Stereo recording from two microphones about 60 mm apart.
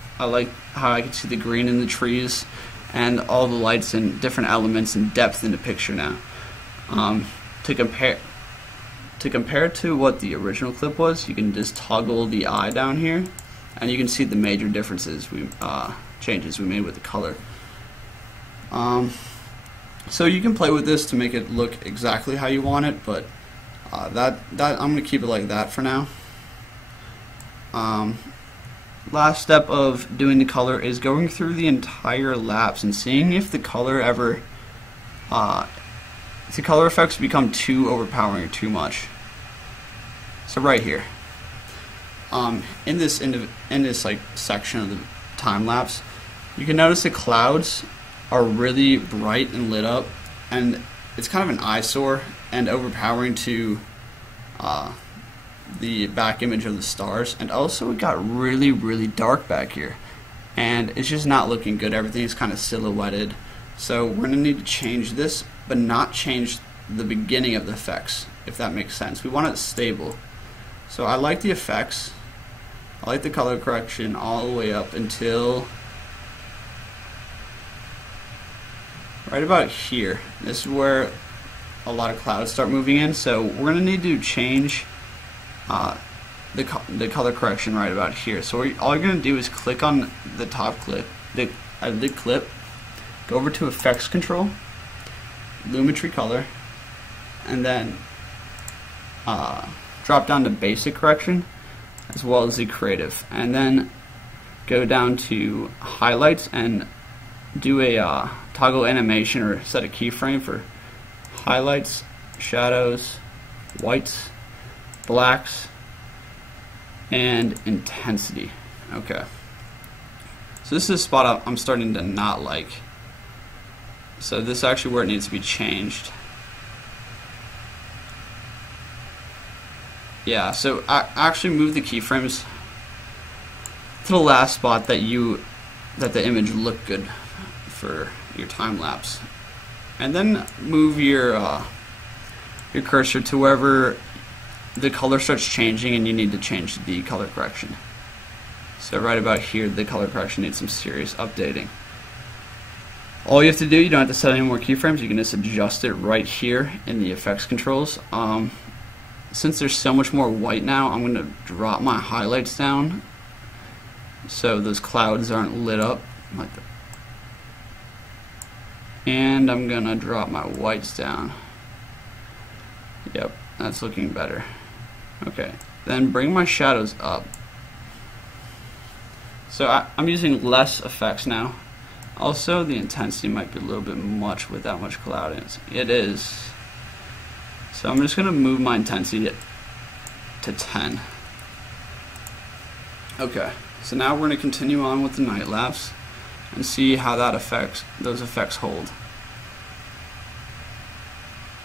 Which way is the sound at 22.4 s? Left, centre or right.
Centre.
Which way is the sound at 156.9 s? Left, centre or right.
Centre.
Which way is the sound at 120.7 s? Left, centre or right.
Centre.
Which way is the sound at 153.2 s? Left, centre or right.
Centre.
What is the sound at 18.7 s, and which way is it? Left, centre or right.
Speech, centre.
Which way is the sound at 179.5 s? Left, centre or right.
Centre.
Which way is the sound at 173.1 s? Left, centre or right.
Centre.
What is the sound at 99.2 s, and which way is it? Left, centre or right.
Speech, centre.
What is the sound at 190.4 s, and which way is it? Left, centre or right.
Speech, centre.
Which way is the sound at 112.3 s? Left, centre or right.
Left.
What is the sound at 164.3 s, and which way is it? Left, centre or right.
Speech, centre.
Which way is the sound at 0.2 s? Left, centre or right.
Centre.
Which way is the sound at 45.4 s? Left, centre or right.
Centre.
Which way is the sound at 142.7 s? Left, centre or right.
Centre.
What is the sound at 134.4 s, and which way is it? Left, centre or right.
Speech, centre.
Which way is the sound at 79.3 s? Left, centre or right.
Centre.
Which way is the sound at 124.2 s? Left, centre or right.
Centre.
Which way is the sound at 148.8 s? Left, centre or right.
Centre.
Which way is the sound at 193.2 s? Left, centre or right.
Centre.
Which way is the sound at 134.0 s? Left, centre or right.
Centre.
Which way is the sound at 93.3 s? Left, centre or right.
Centre.